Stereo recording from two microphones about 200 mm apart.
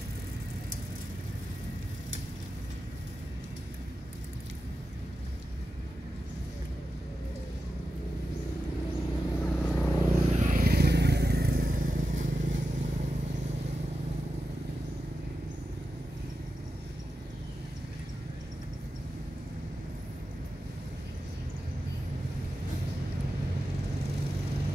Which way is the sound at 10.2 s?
35° right (ahead or behind).